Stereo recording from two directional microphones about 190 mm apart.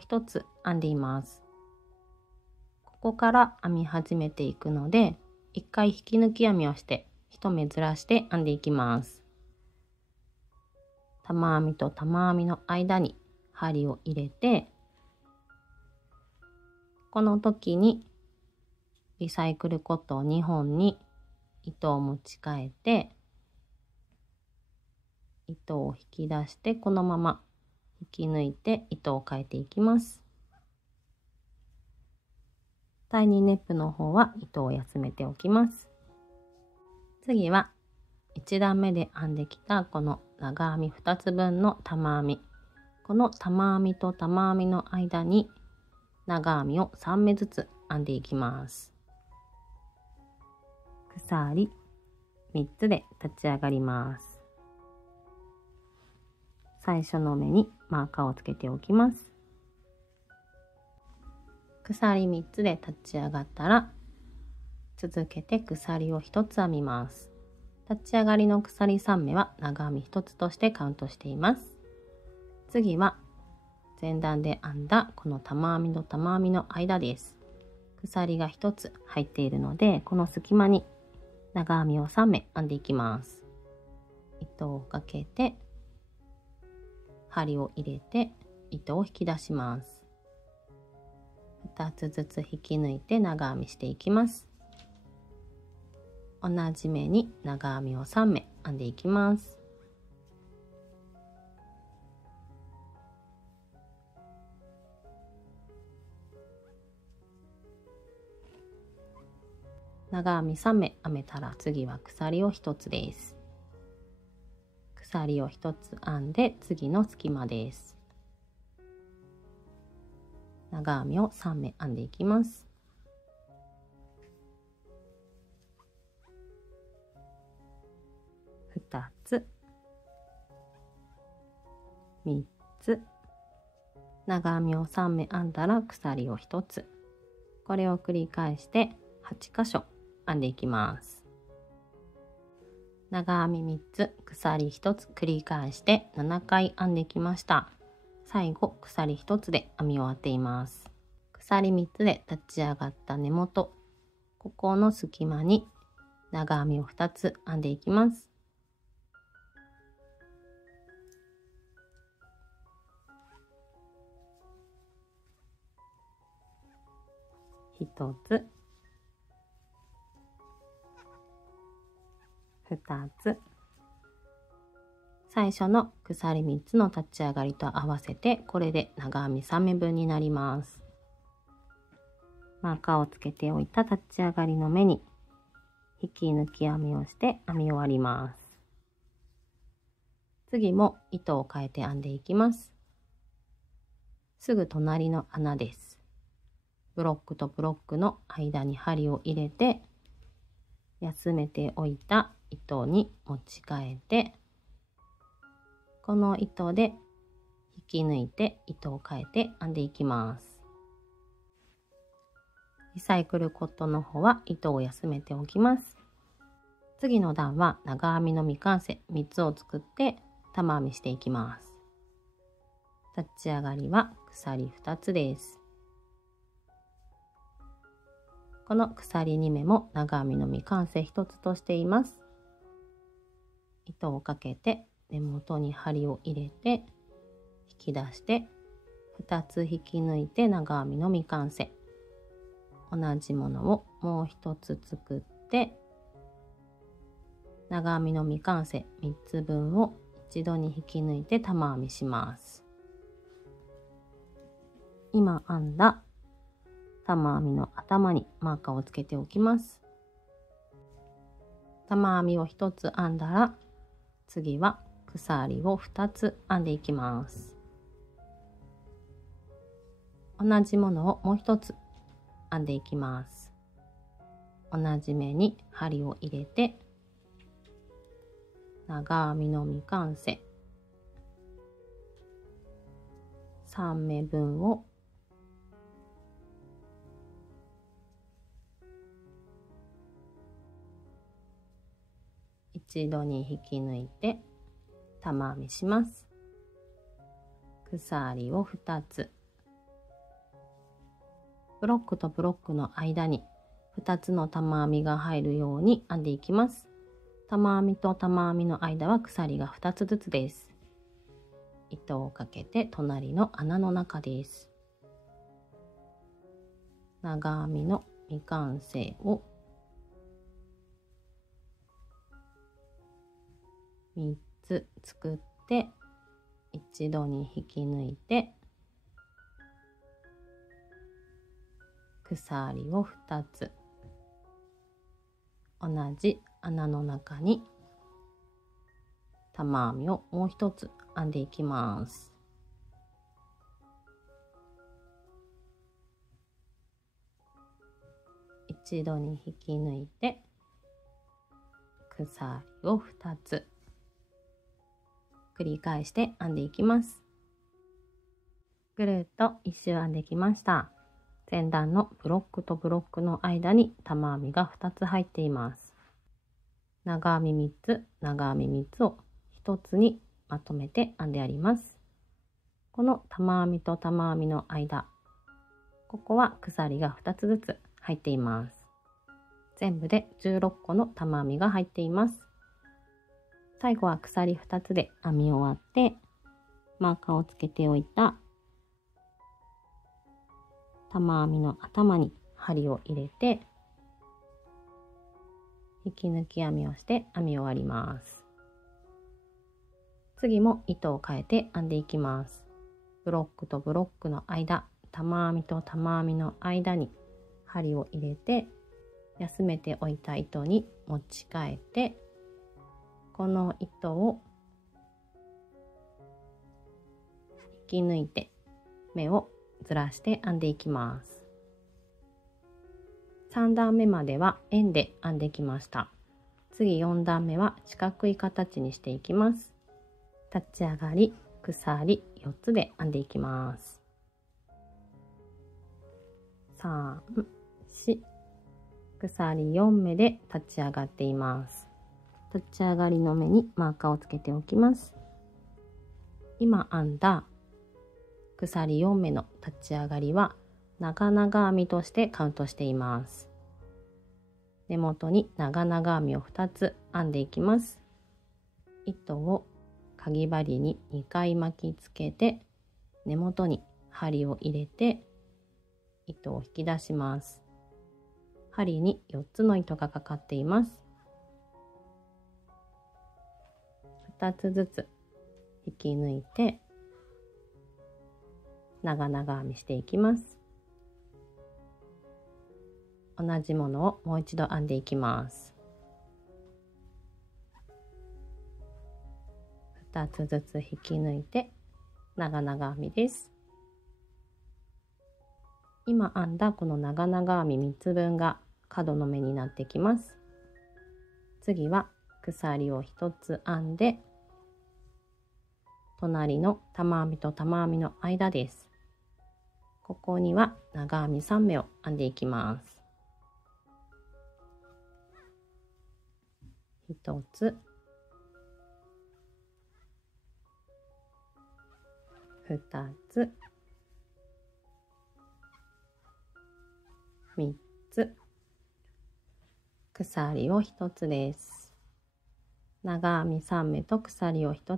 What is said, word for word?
一つ編んでいます。ここから編み始めていくので、一回引き抜き編みをして一目ずらして編んでいきます。玉編みと玉編みの間に針を入れて、この時にリサイクルコットンにほんに糸を持ち替えて、糸を引き出してこのまま引き抜いて糸を変えていきます。タイニーネップの方は糸を休めておきます。次はいち段目で編んできたこの長編みふたつぶんの玉編み、この玉編みと玉編みの間に長編みをさんめずつ編んでいきます。鎖みっつで立ち上がります。最初の目にマーカーをつけておきます。鎖みっつで立ち上がったら、続けて鎖をひとつ編みます。立ち上がりの鎖さんめは長編みひとつとしてカウントしています。次は前段で編んだこの玉編みと玉編みの間です。鎖がひとつ入っているので、この隙間に長編みをさんめ編んでいきます。糸をかけて針を入れて糸を引き出します。ふたつずつ引き抜いて長編みしていきます。同じ目に長編みをさんめ編んでいきます。長編みさんめ編めたら、次は鎖をひとつです。鎖をひとつ編んで次の隙間です。長編みをさんめ編んでいきます。ふたつ、みっつ、長編みをさんめ編んだら鎖をひとつ、これを繰り返してはちかしょ編んでいきます。長編みみっつ、鎖ひとつ繰り返してななかい編んできました。最後鎖ひとつで編み終わっています。鎖みっつで立ち上がった根元、ここの隙間に長編みをふたつ編んでいきます。ひとつ、ふたつ、最初の鎖みっつの立ち上がりと合わせて、これで長編みさんめぶんになります。マーカーをつけておいた立ち上がりの目に引き抜き編みをして編み終わります。次も糸を変えて編んでいきます。すぐ隣の穴です。ブロックとブロックの間に針を入れて、休めておいた糸に持ち替えて、この糸で引き抜いて糸を変えて編んでいきます。リサイクルコットンの方は糸を休めておきます。次の段は長編みの未完成みっつを作って玉編みしていきます。立ち上がりは鎖ふたつです。この鎖にめも長編みの未完成ひとつとしています。糸をかけて根元に針を入れて引き出してふたつ引き抜いて長編みの未完成。同じものをもう一つ作って長編みの未完成みっつぶんを一度に引き抜いて玉編みします。今編んだ玉編みの頭にマーカーをつけておきます。玉編みをひとつ編んだら、次は鎖をふたつ編んでいきます。同じものをもう一つ編んでいきます。同じ目に針を入れて長編みの未完成さんめぶんを 一度に引き抜いて玉編みします。鎖をふたつ、ブロックとブロックの間にふたつの玉編みが入るように編んでいきます。玉編みと玉編みの間は鎖がふたつずつです。糸をかけて隣の穴の中です。長編みの未完成をみっつ作って一度に引き抜いて鎖をふたつ、同じ穴の中に玉編みをもう一つ編んでいきます。一度に引き抜いて鎖をふたつ繰り返して編んでいきます。ぐるっと一周編んできました。前段のブロックとブロックの間に玉編みがふたつ入っています。長編みみっつ、長編みみっつをひとつにまとめて編んであります。この玉編みと玉編みの間、ここは鎖がふたつずつ入っています。全部でじゅうろっこの玉編みが入っています。最後は鎖ふたつで編み終わってマーカーをつけておいた玉編みの頭に針を入れて引き抜き編みをして編み終わります。次も糸を変えて編んでいきます。ブロックとブロックの間、玉編みと玉編みの間に針を入れて休めておいた糸に持ち替えて、この糸を引き抜いて目をずらして編んでいきます。さん段目までは円で編んできました。次よん段目は四角い形にしていきます。立ち上がり、鎖よっつで編んでいきます。さん、よん、鎖よん目で立ち上がっています。立ち上がりの目にマーカーをつけておきます。今編んだ鎖よん目の立ち上がりは長々編みとしてカウントしています。根元に長々編みをふたつ編んでいきます。糸をかぎ針ににかい巻きつけて根元に針を入れて糸を引き出します。針によっつの糸がかかっています。ふたつずつ引き抜いて長々編みしていきます。同じものをもう一度編んでいきます。ふたつずつ引き抜いて長々編みです。今編んだこの長々編みみっつぶんが角の目になってきます。次は鎖をひとつ編んで隣の玉編みと玉編みの間です。ここには長編みさん目を編んでいきます。ひとつ、ふたつ、みっつ、鎖をひとつです。長編みさん目と鎖をひとつ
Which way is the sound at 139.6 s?
Centre (ahead or behind).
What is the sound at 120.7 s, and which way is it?
A woman's voice, centre (ahead or behind).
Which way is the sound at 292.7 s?
5° left (ahead or behind).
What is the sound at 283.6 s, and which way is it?
Speech, 5° left (ahead or behind).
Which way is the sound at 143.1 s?
Centre (ahead or behind).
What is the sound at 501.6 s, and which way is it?
A woman's voice, 5° left (ahead or behind).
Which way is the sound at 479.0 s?
10° left (ahead or behind).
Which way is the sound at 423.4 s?
5° left (ahead or behind).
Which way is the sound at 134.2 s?
Centre (ahead or behind).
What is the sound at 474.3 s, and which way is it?
Speech, 10° left (ahead or behind).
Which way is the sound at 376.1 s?
10° left (ahead or behind).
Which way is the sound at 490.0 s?
5° left (ahead or behind).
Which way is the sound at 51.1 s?
10° left (ahead or behind).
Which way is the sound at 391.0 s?
30° left (ahead or behind).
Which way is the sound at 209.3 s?
5° left (ahead or behind).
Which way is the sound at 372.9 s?
10° left (ahead or behind).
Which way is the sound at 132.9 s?
Centre (ahead or behind).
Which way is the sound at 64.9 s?
5° left (ahead or behind).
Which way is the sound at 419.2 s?
5° left (ahead or behind).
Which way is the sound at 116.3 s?
Centre (ahead or behind).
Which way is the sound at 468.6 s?
Centre (ahead or behind).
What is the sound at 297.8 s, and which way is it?
Speech, 5° left (ahead or behind).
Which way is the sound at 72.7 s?
Centre (ahead or behind).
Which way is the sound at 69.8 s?
Centre (ahead or behind).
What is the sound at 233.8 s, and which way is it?
Speech, 5° left (ahead or behind).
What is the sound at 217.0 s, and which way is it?
A woman's voice, 5° left (ahead or behind).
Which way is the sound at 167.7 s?
10° left (ahead or behind).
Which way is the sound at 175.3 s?
Centre (ahead or behind).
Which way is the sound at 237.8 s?
5° left (ahead or behind).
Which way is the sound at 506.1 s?
Centre (ahead or behind).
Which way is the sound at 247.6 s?
Centre (ahead or behind).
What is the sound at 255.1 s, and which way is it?
Speech, 15° left (ahead or behind).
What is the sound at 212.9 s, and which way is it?
A woman's voice, 5° left (ahead or behind).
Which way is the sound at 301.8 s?
5° left (ahead or behind).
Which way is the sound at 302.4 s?
Centre (ahead or behind).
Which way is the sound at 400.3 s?
10° left (ahead or behind).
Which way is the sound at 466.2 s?
Centre (ahead or behind).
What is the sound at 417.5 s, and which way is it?
Music, 10° left (ahead or behind).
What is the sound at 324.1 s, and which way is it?
Speech, centre (ahead or behind).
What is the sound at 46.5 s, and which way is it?
A woman's voice, centre (ahead or behind).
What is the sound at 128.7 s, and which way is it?
Music, 5° left (ahead or behind).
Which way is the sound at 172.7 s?
10° left (ahead or behind).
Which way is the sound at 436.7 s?
10° left (ahead or behind).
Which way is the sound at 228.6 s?
Centre (ahead or behind).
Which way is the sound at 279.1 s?
5° left (ahead or behind).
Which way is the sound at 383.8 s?
10° left (ahead or behind).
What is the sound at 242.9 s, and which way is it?
Speech, centre (ahead or behind).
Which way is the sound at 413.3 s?
5° left (ahead or behind).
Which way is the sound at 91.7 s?
Centre (ahead or behind).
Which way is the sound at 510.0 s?
5° left (ahead or behind).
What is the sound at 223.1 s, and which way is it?
A woman's voice, centre (ahead or behind).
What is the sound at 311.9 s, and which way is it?
Speech, centre (ahead or behind).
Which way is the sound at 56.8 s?
10° left (ahead or behind).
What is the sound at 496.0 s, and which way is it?
A woman's voice, 5° left (ahead or behind).